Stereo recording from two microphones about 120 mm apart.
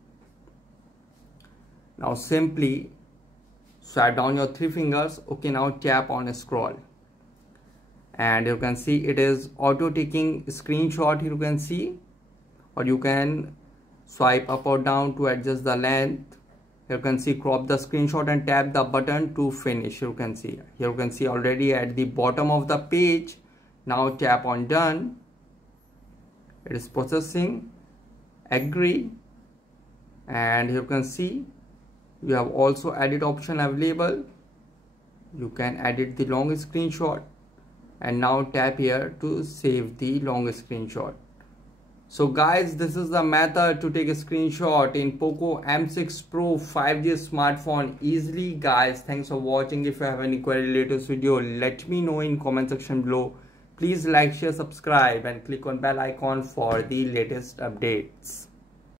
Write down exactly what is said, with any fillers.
Now simply swipe down your three fingers. Okay, now tap on scroll, and you can see it is auto taking screenshot. Here you can see, or you can swipe up or down to adjust the length. You can see crop the screenshot and tap the button to finish. You can see here you can see already at the bottom of the page. Now tap on done. It is processing. Agree, and you can see you have also edit option available. You can edit the long screenshot, and now tap here to save the long screenshot. So guys, this is the method to take a screenshot in Poco M six Pro five G smartphone easily. Guys, thanks for watching. If you have any query related to this video, let me know in comment section below. Please like, share, subscribe and click on bell icon for the latest updates.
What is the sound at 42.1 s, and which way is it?
Speech, 30° left (ahead or behind).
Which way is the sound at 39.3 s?
25° left (ahead or behind).